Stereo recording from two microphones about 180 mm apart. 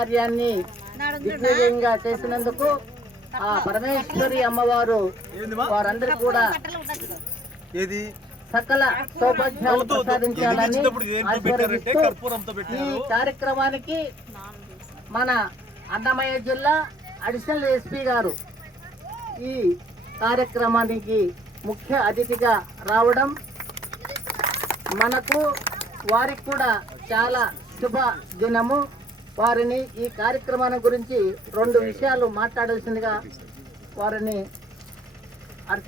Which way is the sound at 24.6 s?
15° right (ahead or behind).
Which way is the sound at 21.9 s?
10° right (ahead or behind).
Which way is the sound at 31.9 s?
20° right (ahead or behind).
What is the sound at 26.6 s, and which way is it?
Speech, 20° right (ahead or behind).